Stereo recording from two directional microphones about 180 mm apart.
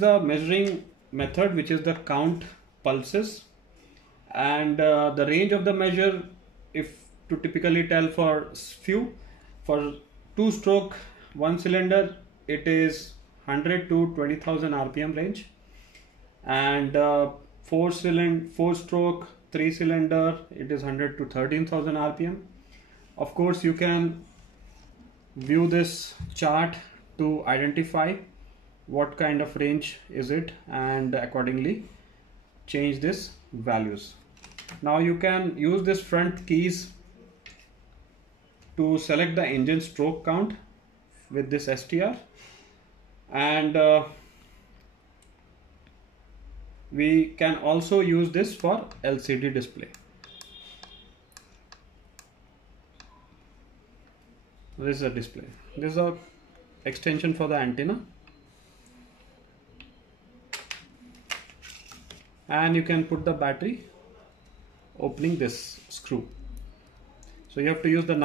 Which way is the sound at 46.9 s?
50° right (ahead or behind).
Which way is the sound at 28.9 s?
40° right (ahead or behind).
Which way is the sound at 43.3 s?
50° right (ahead or behind).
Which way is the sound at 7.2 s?
55° right (ahead or behind).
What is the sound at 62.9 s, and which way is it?
Speech, 45° right (ahead or behind).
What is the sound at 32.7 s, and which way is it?
Speech, 55° right (ahead or behind).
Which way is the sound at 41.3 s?
50° right (ahead or behind).